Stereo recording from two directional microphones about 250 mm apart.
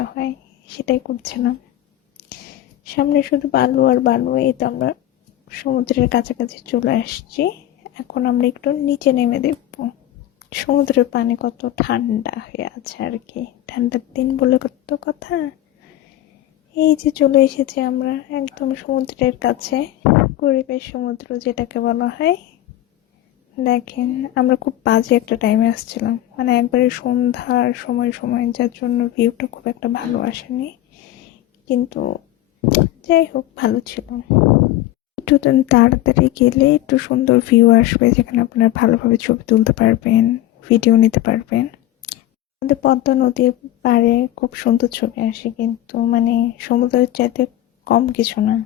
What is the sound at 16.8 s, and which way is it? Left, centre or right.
Speech, left.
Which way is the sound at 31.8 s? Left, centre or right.
Left.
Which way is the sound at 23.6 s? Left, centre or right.
Left.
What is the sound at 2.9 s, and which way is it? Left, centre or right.
A woman's voice, left.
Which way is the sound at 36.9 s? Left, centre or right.
Left.